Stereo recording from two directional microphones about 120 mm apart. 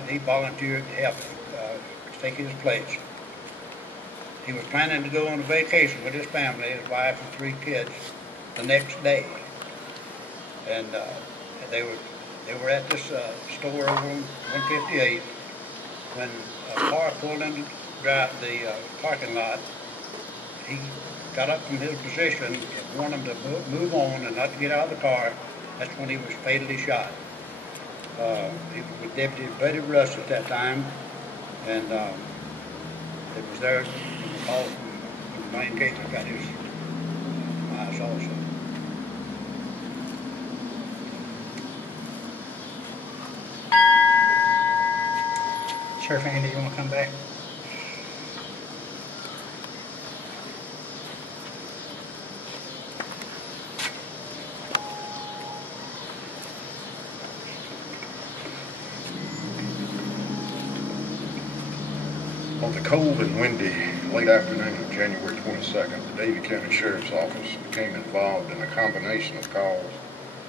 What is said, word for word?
He volunteered to help uh, take his place. He was planning to go on a vacation with his family, his wife and three kids, the next day. And uh, they were they were at this uh, store over on one fifty-eight when a car pulled into the uh, parking lot. He got up from his position and wanted them to move on and not to get out of the car. That's when he was fatally shot. Uh, he was with Deputy Buddy Russ at that time, and um, it was there in the call from Wayne Gaither got his eyes also. Sheriff Andy, you want to come back? On the cold and windy late afternoon of January twenty-second, the Davie County Sheriff's Office became involved in a combination of calls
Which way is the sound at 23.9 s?
15° right (ahead or behind).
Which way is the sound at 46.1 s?
15° right (ahead or behind).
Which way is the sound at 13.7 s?
20° right (ahead or behind).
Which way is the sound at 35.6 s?
10° right (ahead or behind).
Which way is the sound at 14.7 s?
10° right (ahead or behind).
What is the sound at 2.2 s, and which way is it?
A man's voice, 10° right (ahead or behind).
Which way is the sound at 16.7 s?
10° right (ahead or behind).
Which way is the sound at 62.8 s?
15° right (ahead or behind).